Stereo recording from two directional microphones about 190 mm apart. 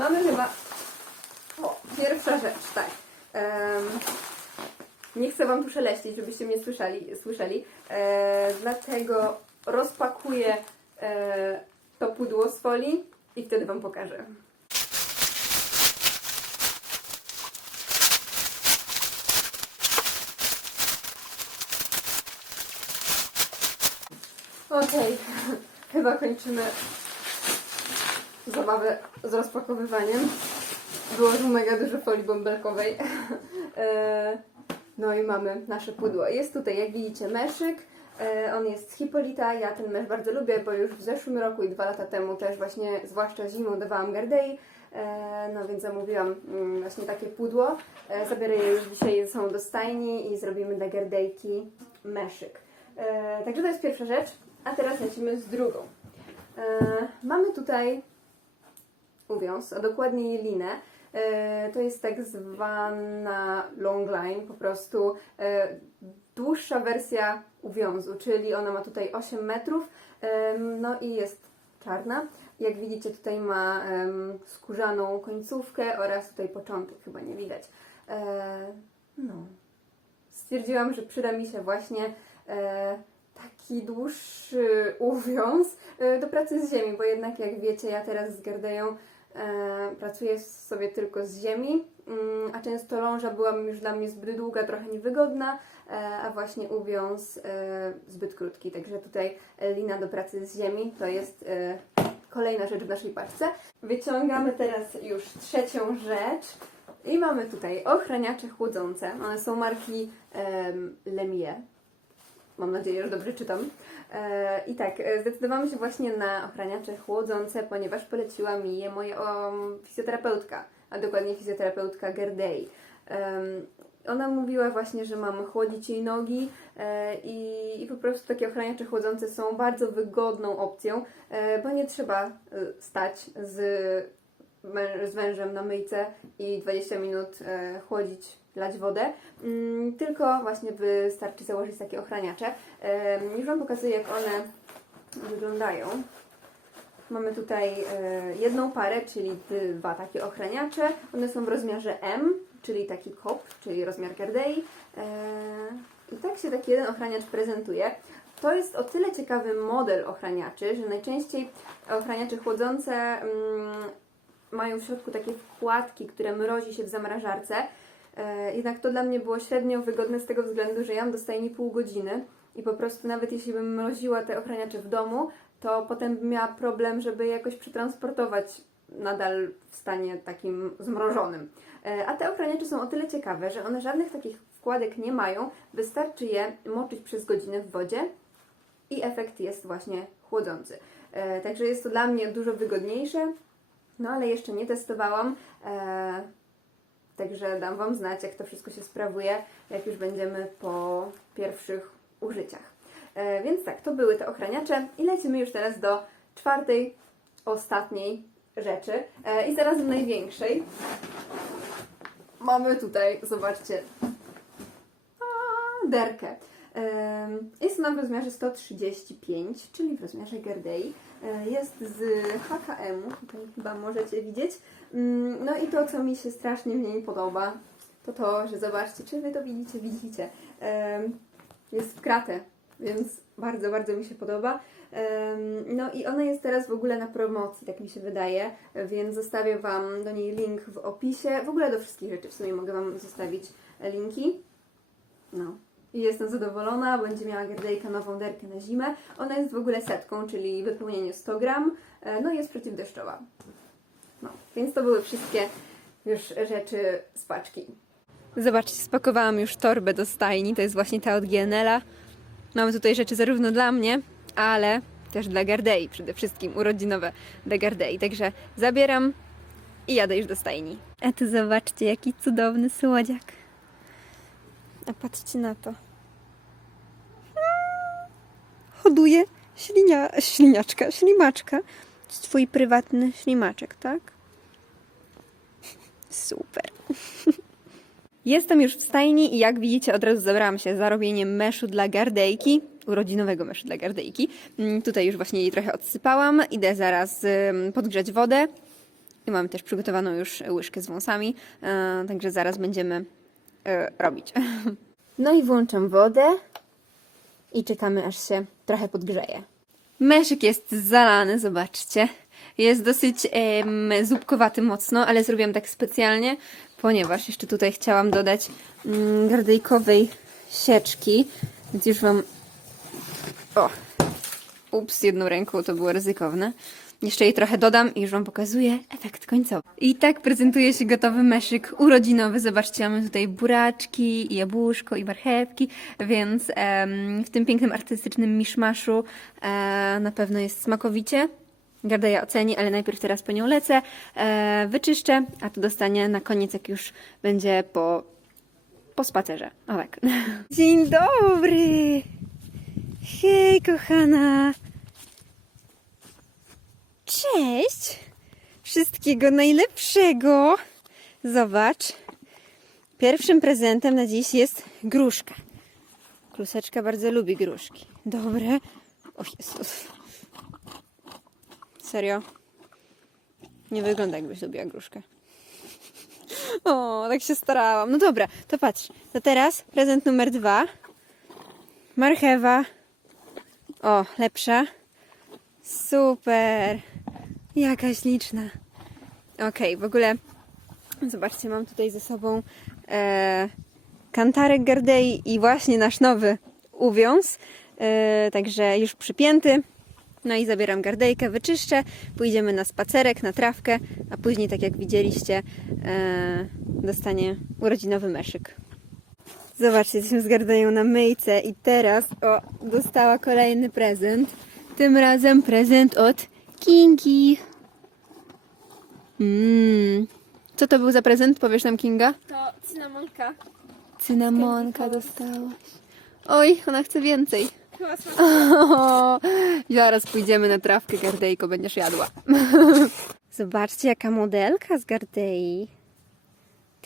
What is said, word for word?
Mamy chyba... O, pierwsza rzecz, tak. Um, nie chcę Wam tu szeleścić, żebyście mnie słyszeli, słyszeli. E, dlatego rozpakuję e, to pudło z folii i wtedy Wam pokażę. Okej, okay. Chyba kończymy zabawę z rozpakowywaniem. Było tu mega dużo folii bąbelkowej. No i mamy nasze pudło. Jest tutaj, jak widzicie, meszyk. On jest z Hipolita. Ja ten mesz bardzo lubię, bo już w zeszłym roku i dwa lata temu też właśnie, zwłaszcza zimą, dawałam Gardei. No więc zamówiłam właśnie takie pudło. Zabiorę je już dzisiaj ze sobą do stajni i zrobimy dla Gardejki meszyk. Także to jest pierwsza rzecz. A teraz lecimy z drugą. Mamy tutaj uwiąz, a dokładniej linę. To jest tak zwana longline, po prostu dłuższa wersja uwiązu, czyli ona ma tutaj osiem metrów, no i jest czarna. Jak widzicie, tutaj ma skórzaną końcówkę oraz tutaj początek, chyba nie widać. No. Stwierdziłam, że przyda mi się właśnie taki dłuższy uwiąz do pracy z ziemi, bo jednak jak wiecie, ja teraz z Gardeją e, pracuję sobie tylko z ziemi, a często ląża była już dla mnie zbyt długa, trochę niewygodna, e, a właśnie uwiąz e, zbyt krótki, także tutaj lina do pracy z ziemi to jest e, kolejna rzecz w naszej paczce. Wyciągamy teraz już trzecią rzecz i mamy tutaj ochraniacze chłodzące. One są marki e, Lemie. Mam nadzieję, że dobrze czytam. E, I tak, zdecydowałam się właśnie na ochraniacze chłodzące, ponieważ poleciła mi je moja o, fizjoterapeutka, a dokładnie fizjoterapeutka Gardei. E, ona mówiła właśnie, że mam chłodzić jej nogi e, i, i po prostu takie ochraniacze chłodzące są bardzo wygodną opcją, e, bo nie trzeba stać z, z wężem na myjce i dwadzieścia minut e, chłodzić, lać wodę, mm, tylko właśnie wystarczy założyć takie ochraniacze. Ym, już Wam pokazuję, jak one wyglądają. Mamy tutaj y, jedną parę, czyli dwa takie ochraniacze. One są w rozmiarze M, czyli taki kop, czyli rozmiar Gardei. Yy, I tak się taki jeden ochraniacz prezentuje. To jest o tyle ciekawy model ochraniaczy, że najczęściej ochraniacze chłodzące mm, mają w środku takie wkładki, które mrozi się w zamrażarce. Jednak to dla mnie było średnio wygodne z tego względu, że ja mam do stajni pół godziny i po prostu nawet jeśli bym mroziła te ochraniacze w domu, to potem bym miała problem, żeby je jakoś przetransportować nadal w stanie takim zmrożonym. A te ochraniacze są o tyle ciekawe, że one żadnych takich wkładek nie mają, wystarczy je moczyć przez godzinę w wodzie i efekt jest właśnie chłodzący. Także jest to dla mnie dużo wygodniejsze, no ale jeszcze nie testowałam. Także dam Wam znać, jak to wszystko się sprawuje, jak już będziemy po pierwszych użyciach. E, więc tak, to były te ochraniacze i lecimy już teraz do czwartej, ostatniej rzeczy e, i zarazem największej. Mamy tutaj, zobaczcie, a, derkę. E, jest ona w rozmiarze sto trzydzieści pięć, czyli w rozmiarze Gardei. E, jest z H K M-u, tutaj chyba możecie widzieć. No i to, co mi się strasznie w niej podoba, to to, że zobaczcie, czy wy to widzicie, widzicie, jest w kratę, więc bardzo, bardzo mi się podoba. No i ona jest teraz w ogóle na promocji, tak mi się wydaje, więc zostawię Wam do niej link w opisie. W ogóle do wszystkich rzeczy w sumie mogę Wam zostawić linki. No. I jestem zadowolona, będzie miała Gardejka nową derkę na zimę. Ona jest w ogóle setką, czyli wypełnienie sto gram, no i jest przeciwdeszczowa. No, więc to były wszystkie już rzeczy z paczki. Zobaczcie, spakowałam już torbę do stajni, to jest właśnie ta od G N L-a. Mamy tutaj rzeczy zarówno dla mnie, ale też dla Gardei, przede wszystkim urodzinowe dla Gardei. Także zabieram i jadę już do stajni. A tu zobaczcie, jaki cudowny słodziak. A patrzcie na to. Hoduje ślinia, śliniaczka, ślimaczka. Swój prywatny ślimaczek, tak? Super. Jestem już w stajni i jak widzicie od razu zabrałam się za robienie meszu dla Gardejki, urodzinowego meszu dla Gardejki. Tutaj już właśnie jej trochę odsypałam, idę zaraz podgrzać wodę i mam też przygotowaną już łyżkę z wąsami, także zaraz będziemy robić. No i włączam wodę i czekamy, aż się trochę podgrzeje. Meszyk jest zalany, zobaczcie. Jest dosyć em, zupkowaty mocno, ale zrobiłam tak specjalnie, ponieważ jeszcze tutaj chciałam dodać mm, gardejkowej sieczki, więc już Wam... O! Ups, jedną ręką to było ryzykowne. Jeszcze jej trochę dodam i już Wam pokazuję efekt końcowy. I tak prezentuje się gotowy meszyk urodzinowy. Zobaczcie, mamy tutaj buraczki, i jabłuszko, i marchewki, więc em, w tym pięknym artystycznym miszmaszu e, na pewno jest smakowicie. Gardeja oceni, ale najpierw teraz po nią lecę, e, wyczyszczę, a to dostanie na koniec, jak już będzie po, po spacerze. O tak. Dzień dobry! Hej, kochana! Cześć! Wszystkiego najlepszego! Zobacz, pierwszym prezentem na dziś jest gruszka. Kluseczka bardzo lubi gruszki. Dobre. O Jezus. Serio? Nie wygląda, jakbyś lubiła gruszkę. O, tak się starałam. No dobra, to patrz. To teraz prezent numer dwa. Marchewa. O, lepsza. Super. Jaka śliczna. Okej, w ogóle zobaczcie, mam tutaj ze sobą e, kantarek Gardei i właśnie nasz nowy uwiąz. E, także już przypięty. No i zabieram Gardejkę, wyczyszczę, pójdziemy na spacerek, na trawkę, a później, tak jak widzieliście, e, dostanie urodzinowy meszyk. Zobaczcie, jesteśmy z Gardeją na myjce i teraz o, dostała kolejny prezent. Tym razem prezent od Kingi. Mm. Co to był za prezent? Powiesz nam, Kinga? To cynamonka. Cynamonka dostałaś. Oj, ona chce więcej. O, zaraz pójdziemy na trawkę, Gardejko, będziesz jadła. Zobaczcie, jaka modelka z Gardei.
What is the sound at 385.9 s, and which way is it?
Speech, centre (ahead or behind).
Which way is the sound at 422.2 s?
65° right (ahead or behind).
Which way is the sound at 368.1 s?
5° right (ahead or behind).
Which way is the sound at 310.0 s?
Centre (ahead or behind).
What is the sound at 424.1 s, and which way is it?
Speech, 30° right (ahead or behind).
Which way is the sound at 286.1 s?
Centre (ahead or behind).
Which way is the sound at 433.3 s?
Centre (ahead or behind).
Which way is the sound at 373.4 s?
Centre (ahead or behind).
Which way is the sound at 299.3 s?
Centre (ahead or behind).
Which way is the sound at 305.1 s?
20° right (ahead or behind).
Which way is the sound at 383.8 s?
Centre (ahead or behind).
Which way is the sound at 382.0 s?
Centre (ahead or behind).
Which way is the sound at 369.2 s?
Centre (ahead or behind).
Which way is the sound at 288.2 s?
10° left (ahead or behind).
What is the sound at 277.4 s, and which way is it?
Cat, centre (ahead or behind).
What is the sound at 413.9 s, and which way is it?
Speech, 45° right (ahead or behind).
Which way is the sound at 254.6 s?
10° right (ahead or behind).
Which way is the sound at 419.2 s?
30° right (ahead or behind).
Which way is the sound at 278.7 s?
Centre (ahead or behind).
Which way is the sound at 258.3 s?
Centre (ahead or behind).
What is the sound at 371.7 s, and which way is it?
Speech, centre (ahead or behind).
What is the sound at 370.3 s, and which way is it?
Horse, 10° left (ahead or behind).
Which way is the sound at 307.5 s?
15° right (ahead or behind).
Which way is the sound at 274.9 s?
Centre (ahead or behind).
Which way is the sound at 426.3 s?
20° right (ahead or behind).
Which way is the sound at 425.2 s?
30° right (ahead or behind).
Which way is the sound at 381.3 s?
10° right (ahead or behind).